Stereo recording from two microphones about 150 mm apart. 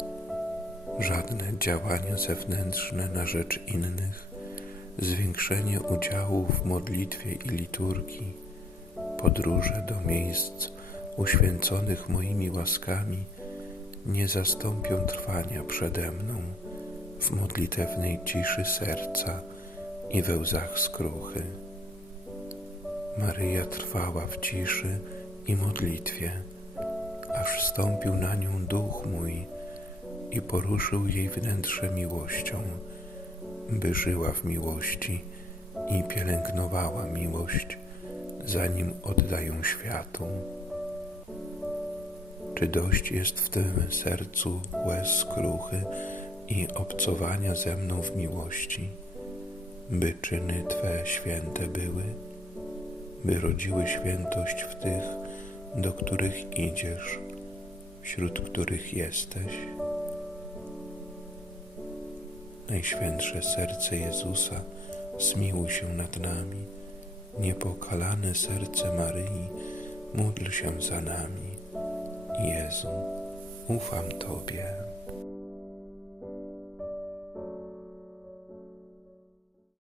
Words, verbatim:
Żadne działania zewnętrzne na rzecz innych, zwiększenie udziału w modlitwie i liturgii, podróże do miejsc uświęconych moimi łaskami nie zastąpią trwania przede mną w modlitewnej ciszy serca i we łzach skruchy. Maryja trwała w ciszy i modlitwie, aż wstąpił na nią duch mój i poruszył jej wnętrze miłością, by żyła w miłości i pielęgnowała miłość, zanim oddają światu. Czy dość jest w tym sercu łez skruchy i obcowania ze mną w miłości, by czyny Twe święte były, by rodziły świętość w tych, do których idziesz, wśród których jesteś? Najświętsze serce Jezusa, zmiłuj się nad nami. Niepokalane serce Maryi, módl się za nami. Jezu, ufam Tobie.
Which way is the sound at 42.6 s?
70° left (ahead or behind).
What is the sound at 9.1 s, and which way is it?
Speech, 75° left (ahead or behind).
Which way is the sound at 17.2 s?
70° left (ahead or behind).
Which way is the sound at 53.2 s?
60° left (ahead or behind).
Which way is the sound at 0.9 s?
75° left (ahead or behind).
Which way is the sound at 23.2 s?
70° left (ahead or behind).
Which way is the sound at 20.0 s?
70° left (ahead or behind).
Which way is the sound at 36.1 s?
70° left (ahead or behind).